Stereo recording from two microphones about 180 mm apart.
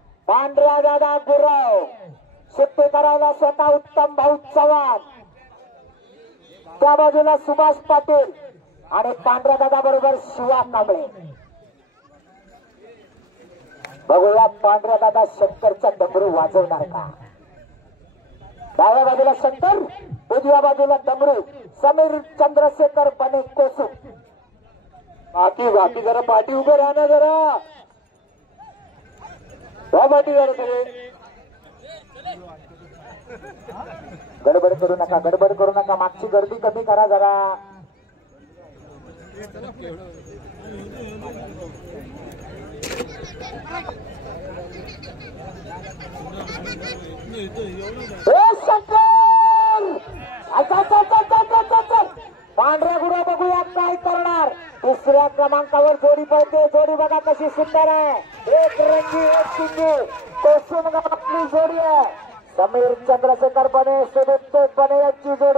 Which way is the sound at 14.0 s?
30° left (ahead or behind).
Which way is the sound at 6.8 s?
30° left (ahead or behind).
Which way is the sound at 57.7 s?
40° left (ahead or behind).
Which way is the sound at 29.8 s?
30° left (ahead or behind).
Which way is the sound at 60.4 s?
20° right (ahead or behind).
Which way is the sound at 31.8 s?
30° right (ahead or behind).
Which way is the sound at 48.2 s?
25° left (ahead or behind).